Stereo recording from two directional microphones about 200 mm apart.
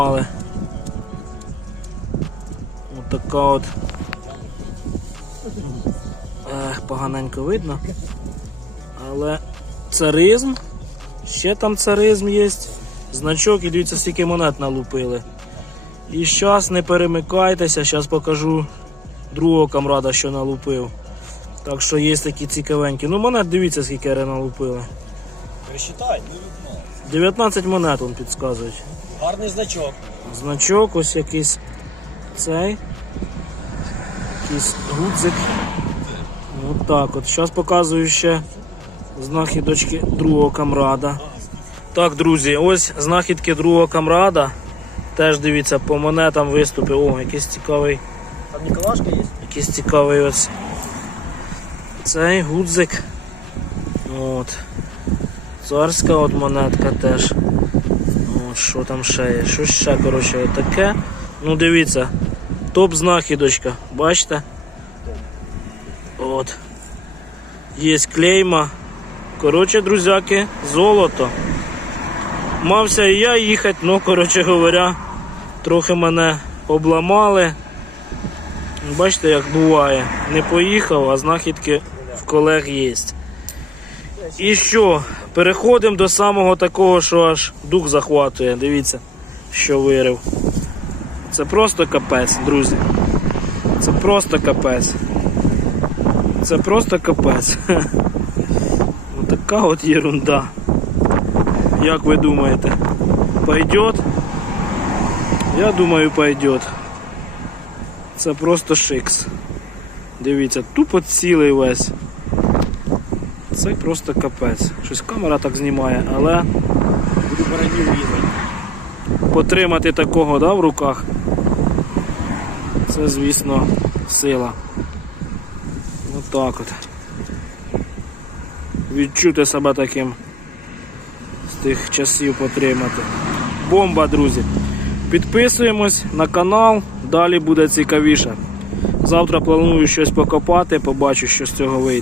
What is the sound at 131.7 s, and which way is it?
Speech, 10° right (ahead or behind).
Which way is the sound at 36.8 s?
15° right (ahead or behind).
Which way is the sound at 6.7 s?
10° right (ahead or behind).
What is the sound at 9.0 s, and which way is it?
Music, 15° right (ahead or behind).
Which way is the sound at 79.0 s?
5° right (ahead or behind).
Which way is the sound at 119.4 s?
5° right (ahead or behind).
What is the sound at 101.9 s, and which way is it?
Speech, 5° right (ahead or behind).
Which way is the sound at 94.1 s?
10° right (ahead or behind).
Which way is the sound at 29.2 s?
45° right (ahead or behind).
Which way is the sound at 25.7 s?
45° right (ahead or behind).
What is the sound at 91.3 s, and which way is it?
Speech, 5° right (ahead or behind).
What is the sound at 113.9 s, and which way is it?
Speech, 5° right (ahead or behind).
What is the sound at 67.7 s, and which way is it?
Speech, centre (ahead or behind).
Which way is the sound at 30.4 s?
15° right (ahead or behind).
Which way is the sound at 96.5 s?
5° right (ahead or behind).